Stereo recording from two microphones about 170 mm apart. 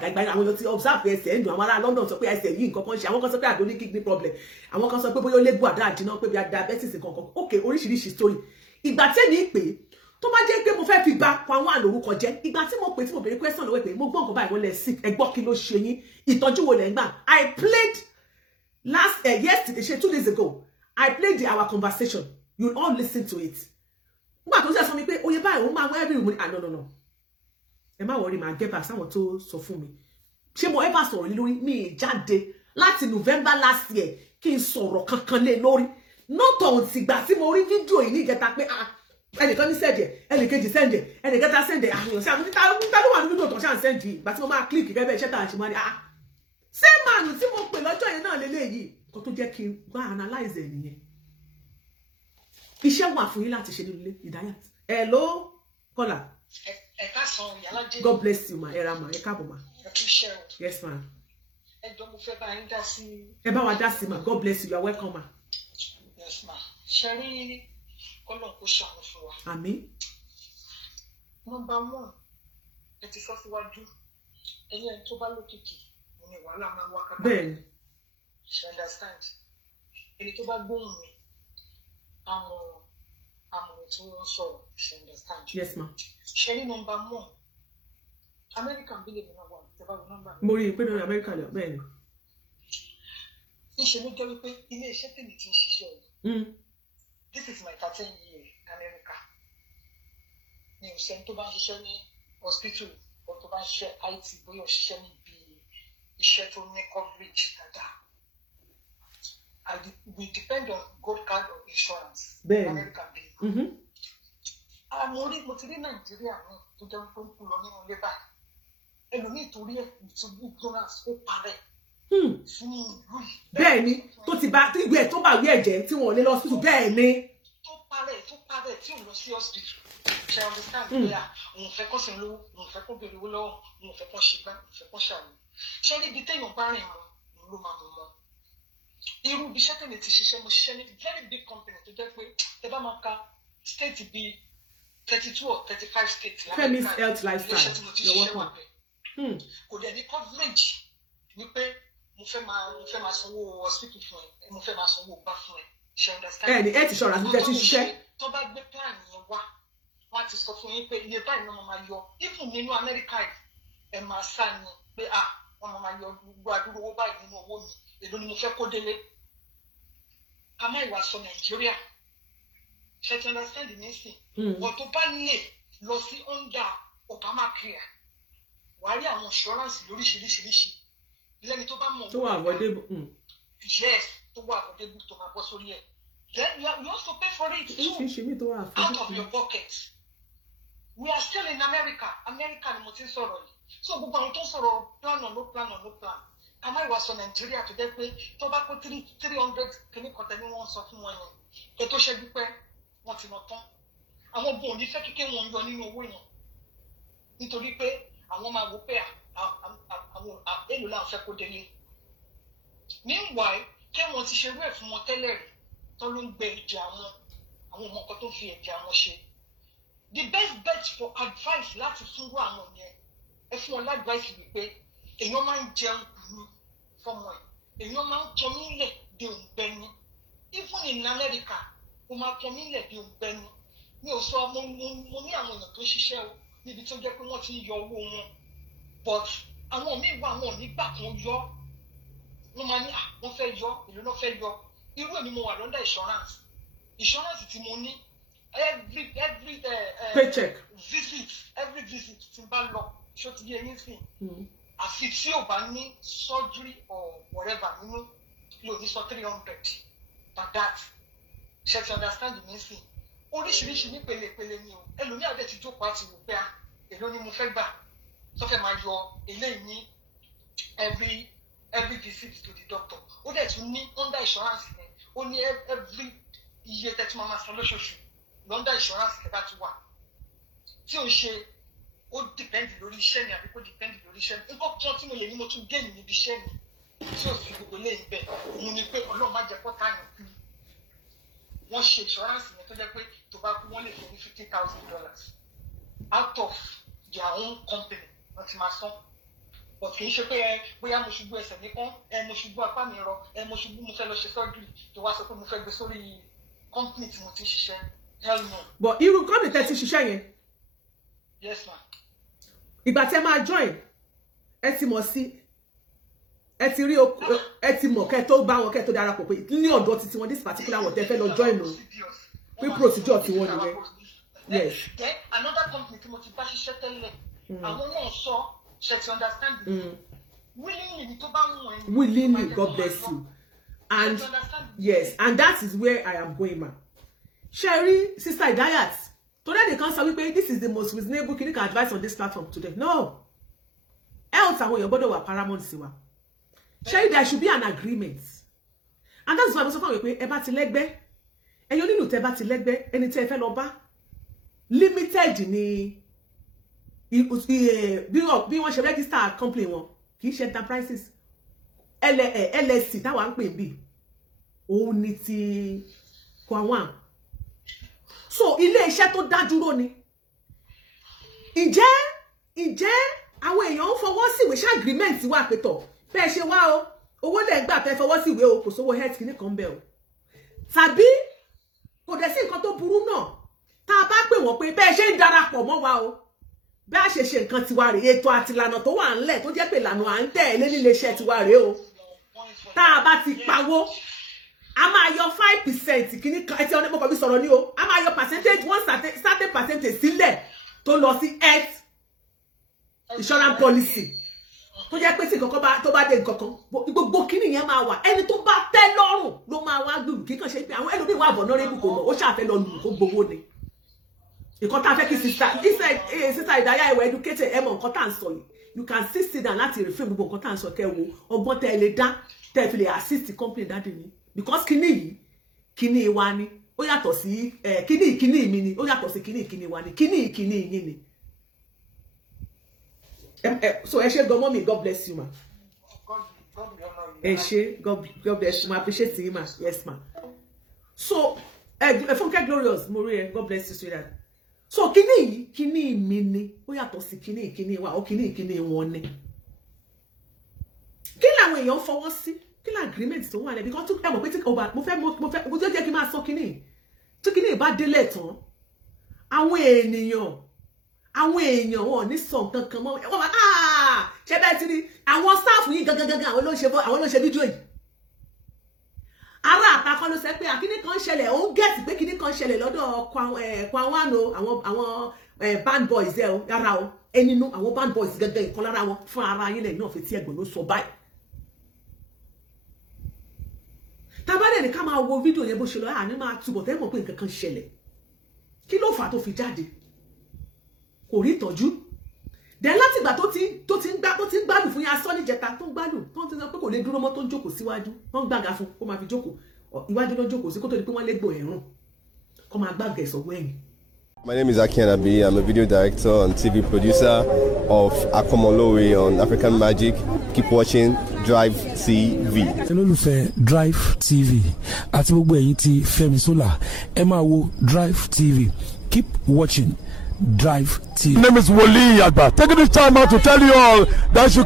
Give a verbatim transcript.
ìgbà àwọn èèyàn ti observe ẹsẹ̀ ń dùn àwọn ará London sọ pé ẹsẹ̀ yìí nǹkan kan ṣe àwọn kan sọ pé àdó ní kidney problem àwọn kan sọ pé bóyá ó lé gbọ́ àdá àjìnà pé bí a diabetes nǹkan kan ok oríṣiríṣi story ìgbà tẹ́ni pé tó bá jẹ́ pé mo fẹ́ fi ba pa àwọn àlòrúkọ jẹ́ ìgbà tí mo pè tí mo béèrè question lọ́wọ́ pé mo gbọ́ nǹkan báyìí wọ́n lẹ̀ sick ẹ gbọ́ kí ló ṣe yín ìtọ́jú wo lẹ̀ ń gbà I played last uh, yesterday ṣe two days ago I played the, our conversation you all listen to it nígbà tó ṣe sọ mi pé oye báyìí òun máa wọ every room ah no no no ẹ má worry máa get back sáwọn tó sọ fún mi ṣé mo ever sọ̀rọ̀ ní lórí mi jáde láti November last year kí n sọ̀rọ̀ kankan lé lórí not until ìgbà tí mo rí fídíò yìí ní ìjẹta pé ah ẹnìkan ní sẹ́ẹ̀dẹ̀ ẹnìkejì sẹ́ẹ̀dẹ̀ ẹnìkẹta sẹ́ẹ̀dẹ̀ àwọn èèyàn sí àwọn níta ló wà nínú ìtàn ṣáà ń sẹ́ẹ̀dì ìgbà tí mo máa click gẹ́gẹ́ bẹ́ẹ̀ iṣẹ́ tá à ń ṣe máa ní ah ṣé màánù tí mo pè lọ́jọ́ yẹn náà lélẹ́yìí kó tó jẹ́ kí n gbá analyze ẹ̀ nìyẹn iṣẹ́ wà fún yín láti ṣe nílé Ìdáyàt hello kọ́là ẹ ká san Ìyálájé God bless you ma ẹ ra ma ẹ káàbọ̀ ma ẹ kú iṣẹ́ o yes ma ẹ jọ mo fẹ́ bá yín dá sí ẹ bá wa dá sí ma God bless you you are welcome ma yes ma ṣe rí Ọlọ́run kó ṣàánú fún wa àmín number one ẹ ti sọ síwájú ẹ̀yin ẹni tó bá lókìkí ní wàhálà máa wá kábà bẹ́ẹ̀ ṣe understand ẹni tó bá gbóhùn mi àmọ́ àmọ́ tí wọ́n sọ̀rọ̀ ṣe understand yes ma ṣe ní number one American bílẹ̀ mi náà wà tẹ́bá wo number mo rí i pé ní America lọ bẹ́ẹ̀ ni níṣẹ́ ló jẹ́ wípé ilé iṣẹ́ tèmi ti ń ṣiṣẹ́ yìí this is my thirteen year America ní ìṣẹ́ tó bá ń ṣiṣẹ́ ní hospital or tó bá ń ṣiṣẹ́ I T bóyá òṣìṣẹ́ níbi iṣẹ́ tó ní coverage dáadáa I de we depend on gold card of insurance in America bí àwọn orí mo ti rí Nàìjíríà ní tó jẹ́ pé ń kú lọ nínú ilé báyìí ẹlòmíì torí ẹ̀ ìtúbú ignorance ó parẹ́ bẹ́ẹ̀ ni tó ti bá ìgbé ẹ̀ tó bá wí ẹ̀jẹ̀ tí wọ́n lé lọ hospital bẹ́ẹ̀ ni tó parẹ́ tó parẹ́ tí ò lọ sí hospital ṣe understand pé à òun fẹ́ kó sin lówó òun fẹ́ kó béèrè owó lọ́wọ́ òun fẹ́ kó ṣe gbá òun fẹ́ kó ṣàwọn ṣé níbi téèyàn bá rìn mọ́ òun ló máa mú mọ́ irú ibi iṣẹ́ tẹ̀lé ti ṣiṣẹ́ mo ṣiṣẹ́ ní very big company tó jẹ́ pé ẹ bá máa ka state bíi thirty two or thirty five states Femi's health lifestyle kò dẹ̀ ní coverage wípé mo fẹ́ máa mo fẹ́ máa sanwó hospital fún ẹ mo fẹ́ máa sanwó gbá fún ẹ ṣe understand. ẹ ní ẹ ti ṣọ́ra níbi tí ṣiṣẹ́. tó bá gbé plan yẹn wá wọ́n ti sọ fún yín pé iye báyìí náà máa yọ even nínú Amẹ́ríkà ẹ máa sá ni pé ah wọ́n máa yọ gbogbo àdúró owó báyìí nínú owó mi èló ni mo fẹ́ kó délé. a máa ìwà sọ Nàìjíríà ṣe ti understand ní sìn. wọ́n tó bá lè lọ sí under Obamacare wàá rí àwọn insurance lóríṣiríṣiríṣi lẹ́ni tó bá mọ̀ tó wà avoidable yes tó wà avoidable tó máa bọ́ sórí ẹ̀ then you, you also pay for it too out of your pocket we are still in America America ni mo ti ń sọ̀rọ̀ yìí so gbogbo àwọn tó ń sọ̀rọ̀ plan or no plan or no plan ká má ìwà sọ Nàìjíríà tó jẹ́ pé tó bá kó three three hundred kìíní kọ̀tẹ́ ni wọ́n sọ fún wọn yẹn pé tó ṣe dúpẹ́ wọ́n ti nà tán àwọn bò ní fẹ́ kíkẹ́ wọn yọ nínú owó yẹn nítorí pé àwọn máa wò pé àwọn èlò náà fẹ́ kó délé meanwhile kí wọ́n ti ṣerú ẹ̀ fún wọn tẹ́lẹ̀ rí tó ló ń gbẹ ẹ̀jẹ̀ àwọn àwọn ọmọ kan tó fi ẹ̀jẹ̀ àwọn ṣe the best bet for advice láti fúnrú àwọn yẹn ẹ fún wọn ládvice wípé èèyàn máa ń jẹun kùnú fọmọ ẹ èèyàn máa ń tọmí lẹ̀ bí òǹgbẹ́ni even in America ó máa tọmí lẹ̀ bí òǹgbẹ́ni mi ò sọ mo mo ní àwọn èèyàn tó ṣiṣẹ́ o níbi tó jẹ́ pé wọ́n ti ń yọ owó wọn but àwọn míì wà wọn ò ní gbà kan yọ wọ́n máa ní à wọ́n fẹ́ yọ èlò náà fẹ́ yọ irú èmi mo wà lọ́ndà insurance insurance tí mo ní every every uh, uh, paycheck visit every visit tí n bá lọ ṣó ti yẹ yín sìn àfi tí ò bá ní surgery or whatever nínú yóò ní sọ three hundred per that ṣe ti understand me sìn oríṣiríṣi ní pẹ̀lẹ́pẹ̀lẹ́ ni o ẹlòmíì àdé ti jókòó àti wò pé èló ni mo fẹ́ gbà tó fẹ́ máa yọ eléyìí ní every every visit to the doctor. Ó dẹ̀ tún ní under insurance ni ó ní every iye tẹ́tí máa máa san lóṣooṣù under insurance kẹta tún wà tí ó ń ṣe ó depend lórí iṣẹ́ mi àbí kó depend lórí iṣẹ́ mi nǹkan kan tí mo lè ní mo tún gé ní níbi iṣẹ́ mi tí ó sì gbogbo lé ibẹ̀ òun ni pé Ọlọ́run má jẹ́ pọ́tà yẹn kú wọ́n ṣe insurance yẹn tó jẹ́ pé tó bá kú wọ́n lè fún ní fifty thousand dollars out of their own company wọ́n ti máa san but kì í ṣe pé ẹ bóyá mo ṣubú ẹsẹ̀ nìkan ẹ mo ṣubú apá mi rọ ẹ mo ṣubú mo fẹ́ lọ ṣe surgery tó wá sọ pé mo fẹ́ gbé sórí company tí mo ti ṣiṣẹ́ hell no. but irú company tẹ́ ti ṣiṣẹ́ yẹn. yes ma. ìgbà tẹ́ máa join ẹ ti mọ̀ sí ẹ ti rí ẹ ti mọ̀ kẹ́ tó bá wọn kẹ́ tó darapọ̀ pé ní ọ̀dọ̀ títí wọn this particular one tẹ́ fẹ́ lọ join o pé procedure ti wọ́n nìyẹn. yes. then another company tí mo ti bá ṣiṣẹ́ tẹ́lẹ̀ àwọn náà sọ ṣe ti understand mm. willingly tó bá wọn ẹni. willingly God bless you and yes and that is where I am going ma. Sherry sister Idayat today they can say wípé this is the most reasonable clinical advice on this platform today no health àwọn èèyàn gbọ́dọ̀ wà paramount sí wa. Sherry there should be an agreement and that's why mo sọ fún àwọn pé ẹ bá ti lẹ́gbẹ́ ẹ̀yin onílù tẹ́ bá ti lẹ́gbẹ́ ẹni tẹ́ fẹ́ lọ bá limited ni bí wọ́n ṣe register company wọn kì í ṣe enterprises L L C táwa ń pè bí òun ni ti Kwawan so ilé iṣẹ́ tó dá dúró ni ǹjẹ́ ǹjẹ́ àwọn èèyàn ń fọwọ́ sí ìwé ṣe agreement wà pé tọ̀ bẹ́ẹ̀ ṣe wá o owó lẹ̀ ń gbà fẹ́ fọwọ́ sí ìwé o kò sówó health kìíní kan bẹ́ẹ̀ o tàbí kò dẹ̀ sí nǹkan tó burú náà tá a bá pè wọ́n pé bẹ́ẹ̀ ṣe ń darapọ̀ mọ́ wa o bá ṣe ṣe nǹkan tiwa rèé ètò àti ìlànà tó wà ńlẹ̀ tó jẹ́ pé ìlànà à ń tẹ̀lé nílé iṣẹ́ tiwa rèé o tá a bá ti pawó a máa yọ five percent kíní kan ẹtí ọdún mọ́kànlá sọ̀rọ̀ ní o a máa yọ percentage one certain percentage sílẹ̀ tó lọ sí health insurance policy tó jẹ́ pé tí nǹkan bá tó bá dé nǹkan kan gbogbo kíní yẹn máa wà ẹni tó bá tẹ́ lọ́rùn ló máa wá gbùlù kíkan ṣe pé àwọn ẹlòmíì wà vulnerable kò mọ̀ ó ṣàfẹ́ lọ lù kó gbowó ni nǹkan tá a fẹ́ kí sister sister Ìdáyà ìwà educated ẹ mọ̀ nǹkan tá à ń sọ yìí you can still sit down láti reframe gbogbo nǹkan tá à ń sọ kẹ́ wo ọgbọ́n tẹ́ ẹ lè dá tẹ́ ẹ fi lè assist company dáadé ni because kíní yìí kíní wa ni ó yàtọ̀ sí kíní kíní mi ni ó yàtọ̀ sí kíní kíní wa ni kíní kíní yín ni so ẹ ṣé gan mọ́mí God bless you ma ẹ ṣé God bless you ma appreciate you ma yes ma so ẹ Funke Glorious mo rí ẹ God bless you sweetheart. So kíní kíní mi ni ó yàtọ̀ sí kíní kíní wa ó kíní kíní wọn ni kí làwọn èèyàn fọwọ́ sí kí la agreement tó wà lẹ́ because tó ẹ mọ̀ pé tí mo fẹ́ mo fẹ́ mo jẹ́ kí n máa sọ kíní tí kíní bá délẹ̀ tán àwọn ènìyàn àwọn èèyàn wọn ní sọ nǹkan kan mọ́ wọ́n máa ah ṣe bẹ́ẹ̀ ti rí àwọn staff yìí gangan gangan àwọn ló ń ṣe àwọn ló ń ṣe fídíò yìí ara àtàkọ́ ló sẹ pé àkíní kan ṣẹlẹ̀ ó get pé kíní kan ṣẹlẹ̀ lọ́dọ̀ Kwawan o àwọn àwọn band boys ẹ o ara o ẹninu àwọn band boys gangan ìkan lára wọn fún ara yín lẹ́yìn náà fi tí ẹ̀gbọ́n ló sọ báyìí tabade ní ká máa wo fídíò yẹn bó ṣe lọ à ní máa túbọ̀ tẹ́ mọ̀ pé nǹkan kan ṣẹlẹ̀ kí ló fà tó fi jáde kò rí ìtọ́jú dẹ̀ láti ìgbà tó ti tó ti ń gbá tó ti ń gbádùn fún yín asọ́ níjẹta tó ń gbádùn tó ń ti sọ pé kò lè dúró mọ́ tó ń jókòó síwájú wọ́n ń gbàgà fún kó máa fi jókòó iwájú ló jókòó sí kó tó di pé wọ́n lè gbò ẹ̀rùn kó máa gbàgà ẹ̀sọ̀gbọ́ ẹ̀yìn. My name is Aki Anabi. I'm a video director and T V producer of Akomolowe on African Magic. Keep watching Drive T V. Olólùfẹ́ Drive T V àti gbogbo ẹ̀yin tí Fẹ́mi Sola ẹ máa wo Drive T V. Keep watching Drive T V. My name is Wole Agba. Taking this time out to tell you all that you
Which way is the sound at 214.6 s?
35° right (ahead or behind).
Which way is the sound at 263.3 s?
35° right (ahead or behind).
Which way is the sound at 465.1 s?
Centre (ahead or behind).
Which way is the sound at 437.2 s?
5° right (ahead or behind).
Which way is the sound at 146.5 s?
Centre (ahead or behind).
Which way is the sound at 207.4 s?
35° right (ahead or behind).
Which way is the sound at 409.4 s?
Centre (ahead or behind).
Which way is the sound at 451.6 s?
Centre (ahead or behind).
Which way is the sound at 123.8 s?
Centre (ahead or behind).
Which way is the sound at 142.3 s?
35° right (ahead or behind).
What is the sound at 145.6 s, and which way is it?
Speech, 35° right (ahead or behind).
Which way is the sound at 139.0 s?
35° right (ahead or behind).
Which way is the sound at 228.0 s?
35° right (ahead or behind).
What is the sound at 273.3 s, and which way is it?
Speech, 35° right (ahead or behind).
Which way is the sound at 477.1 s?
Centre (ahead or behind).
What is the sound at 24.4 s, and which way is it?
Chuckle, centre (ahead or behind).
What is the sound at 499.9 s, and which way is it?
Speech, centre (ahead or behind).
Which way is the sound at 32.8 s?
Centre (ahead or behind).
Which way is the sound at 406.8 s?
Centre (ahead or behind).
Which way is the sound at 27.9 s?
Centre (ahead or behind).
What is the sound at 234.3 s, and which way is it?
Speech, 35° right (ahead or behind).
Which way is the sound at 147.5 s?
35° right (ahead or behind).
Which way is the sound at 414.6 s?
Centre (ahead or behind).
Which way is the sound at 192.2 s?
35° right (ahead or behind).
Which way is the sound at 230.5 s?
35° right (ahead or behind).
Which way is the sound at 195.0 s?
35° right (ahead or behind).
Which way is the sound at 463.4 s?
Centre (ahead or behind).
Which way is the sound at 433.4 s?
Centre (ahead or behind).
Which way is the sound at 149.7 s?
35° right (ahead or behind).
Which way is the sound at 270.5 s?
35° right (ahead or behind).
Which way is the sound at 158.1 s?
35° right (ahead or behind).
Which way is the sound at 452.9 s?
Centre (ahead or behind).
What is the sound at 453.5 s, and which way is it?
A woman's voice, centre (ahead or behind).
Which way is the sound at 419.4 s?
Centre (ahead or behind).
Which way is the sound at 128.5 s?
35° right (ahead or behind).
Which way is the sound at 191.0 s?
35° right (ahead or behind).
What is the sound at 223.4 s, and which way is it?
Speech, 35° right (ahead or behind).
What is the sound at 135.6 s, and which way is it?
A woman's voice, 35° right (ahead or behind).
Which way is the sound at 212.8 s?
35° right (ahead or behind).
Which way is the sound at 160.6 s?
35° right (ahead or behind).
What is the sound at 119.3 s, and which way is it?
Speech, 35° right (ahead or behind).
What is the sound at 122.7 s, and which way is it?
A woman's voice, 35° right (ahead or behind).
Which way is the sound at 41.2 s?
Centre (ahead or behind).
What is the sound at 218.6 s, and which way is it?
Speech, 35° right (ahead or behind).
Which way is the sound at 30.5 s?
Centre (ahead or behind).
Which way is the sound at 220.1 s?
35° right (ahead or behind).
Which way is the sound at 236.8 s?
35° right (ahead or behind).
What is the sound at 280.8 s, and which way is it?
Speech, 35° right (ahead or behind).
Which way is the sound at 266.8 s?
35° right (ahead or behind).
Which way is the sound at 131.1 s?
35° right (ahead or behind).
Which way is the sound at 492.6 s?
Centre (ahead or behind).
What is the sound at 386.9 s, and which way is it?
A woman's voice, centre (ahead or behind).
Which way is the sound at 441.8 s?
Centre (ahead or behind).